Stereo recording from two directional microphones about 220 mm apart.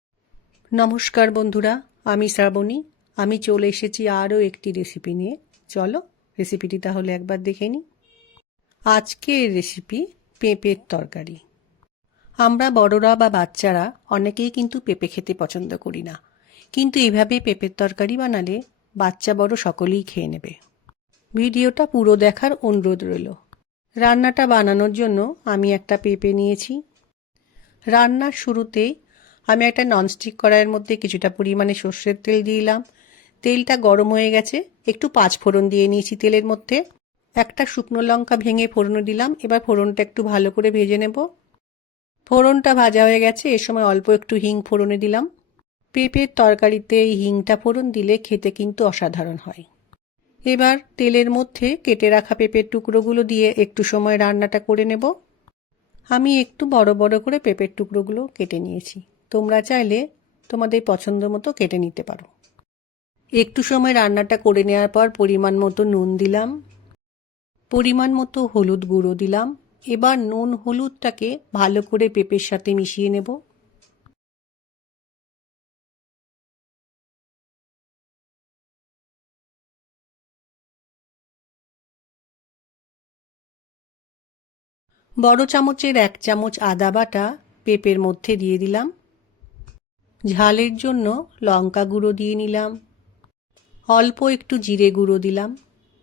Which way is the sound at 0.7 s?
40° left (ahead or behind).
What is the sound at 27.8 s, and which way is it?
Speech, 40° left (ahead or behind).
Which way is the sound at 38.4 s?
40° left (ahead or behind).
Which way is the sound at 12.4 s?
40° left (ahead or behind).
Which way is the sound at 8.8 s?
45° left (ahead or behind).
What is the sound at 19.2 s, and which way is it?
Speech, 40° left (ahead or behind).